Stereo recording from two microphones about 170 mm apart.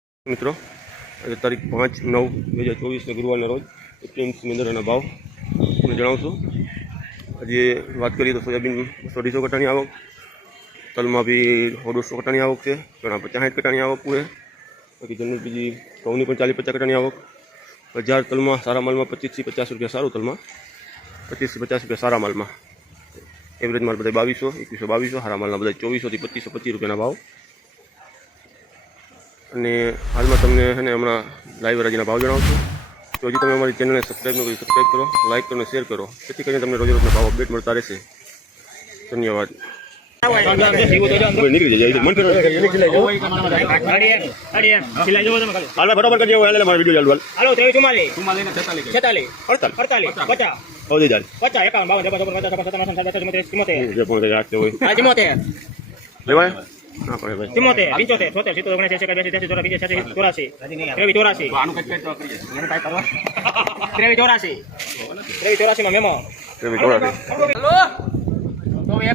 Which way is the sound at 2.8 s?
40° left (ahead or behind).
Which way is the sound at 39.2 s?
5° left (ahead or behind).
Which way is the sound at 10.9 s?
10° left (ahead or behind).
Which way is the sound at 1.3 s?
10° left (ahead or behind).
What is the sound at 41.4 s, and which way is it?
A man's voice, 55° left (ahead or behind).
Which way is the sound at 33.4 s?
15° left (ahead or behind).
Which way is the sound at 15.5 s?
35° left (ahead or behind).